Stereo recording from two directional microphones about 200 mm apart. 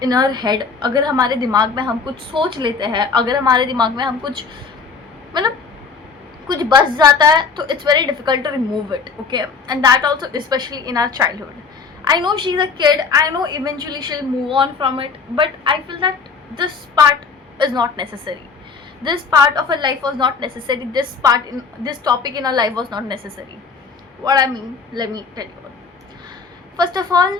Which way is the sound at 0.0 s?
20° right (ahead or behind).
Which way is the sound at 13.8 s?
20° right (ahead or behind).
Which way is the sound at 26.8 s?
20° right (ahead or behind).